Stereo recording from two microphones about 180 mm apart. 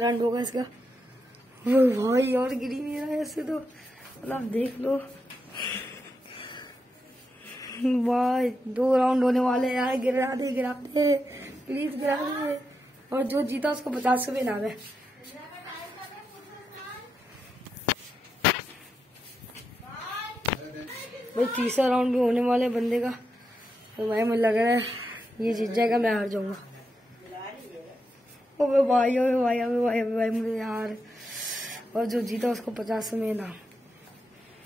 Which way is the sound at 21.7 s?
5° right (ahead or behind).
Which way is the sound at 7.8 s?
Centre (ahead or behind).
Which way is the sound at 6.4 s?
25° left (ahead or behind).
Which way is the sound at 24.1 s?
10° right (ahead or behind).